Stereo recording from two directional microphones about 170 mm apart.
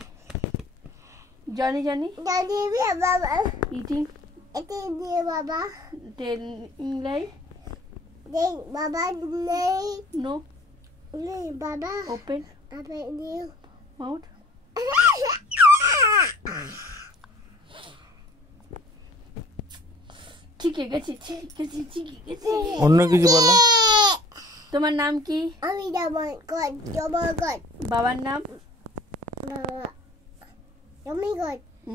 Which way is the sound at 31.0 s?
20° right (ahead or behind).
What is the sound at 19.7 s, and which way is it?
Speech, 30° right (ahead or behind).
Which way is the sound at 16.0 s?
20° right (ahead or behind).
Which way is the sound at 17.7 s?
30° right (ahead or behind).